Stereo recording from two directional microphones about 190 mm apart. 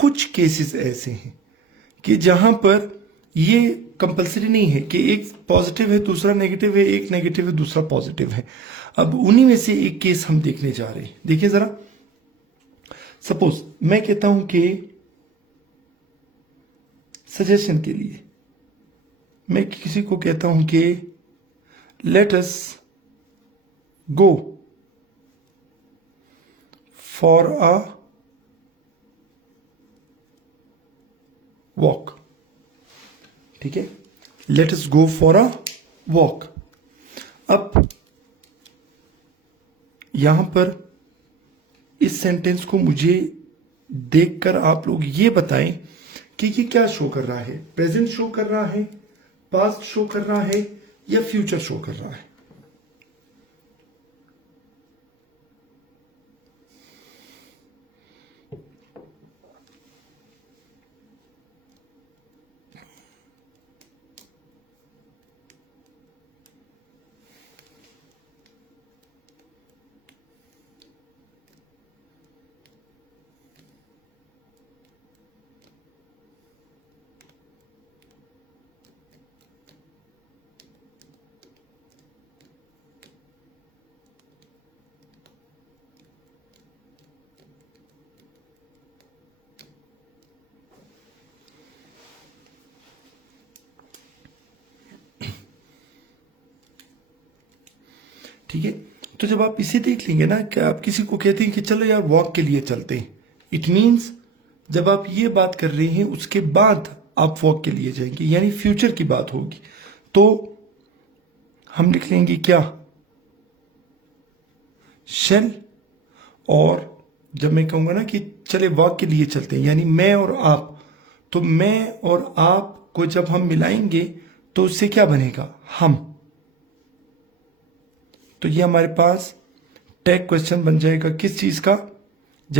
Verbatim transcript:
कुछ केसेस ऐसे हैं कि जहां पर ये कंपलसरी नहीं है कि एक पॉजिटिव है दूसरा नेगेटिव है, एक नेगेटिव है दूसरा पॉजिटिव है। अब उन्हीं में से एक केस हम देखने जा रहे हैं। देखिए जरा, सपोज मैं कहता हूं कि सजेशन के लिए मैं किसी को कहता हूं कि let us go for a walk. ठीक है, let us go for a walk. अब यहां पर इस सेंटेंस को मुझे देखकर आप लोग ये बताएं कि ये क्या शो कर रहा है, प्रेजेंट शो कर रहा है, पास्ट शो कर रहा है या फ्यूचर शो कर रहा है। ठीक है, तो जब आप इसे देख लेंगे ना कि आप किसी को कहते हैं कि चलो यार वॉक के लिए चलते हैं, इट मींस जब आप ये बात कर रहे हैं उसके बाद आप वॉक के लिए जाएंगे, यानी फ्यूचर की बात होगी। तो हम लिख लेंगे क्या, शेल। और जब मैं कहूंगा ना कि चले वॉक के लिए चलते हैं, यानी मैं और आप, तो मैं और आप को जब हम मिलाएंगे तो उससे क्या बनेगा, हम। तो ये हमारे पास टैग क्वेश्चन बन जाएगा किस चीज का,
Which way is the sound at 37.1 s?
50° right (ahead or behind).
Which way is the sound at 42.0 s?
55° right (ahead or behind).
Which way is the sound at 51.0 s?
70° right (ahead or behind).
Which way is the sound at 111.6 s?
65° right (ahead or behind).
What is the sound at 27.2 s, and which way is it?
Speech, 55° right (ahead or behind).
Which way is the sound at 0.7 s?
70° right (ahead or behind).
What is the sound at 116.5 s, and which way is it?
A man's voice, 60° right (ahead or behind).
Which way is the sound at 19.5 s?
50° right (ahead or behind).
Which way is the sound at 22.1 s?
55° right (ahead or behind).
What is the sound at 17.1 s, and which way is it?
Speech, 50° right (ahead or behind).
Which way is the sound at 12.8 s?
55° right (ahead or behind).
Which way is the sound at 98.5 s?
55° right (ahead or behind).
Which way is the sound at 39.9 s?
50° right (ahead or behind).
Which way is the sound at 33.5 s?
50° right (ahead or behind).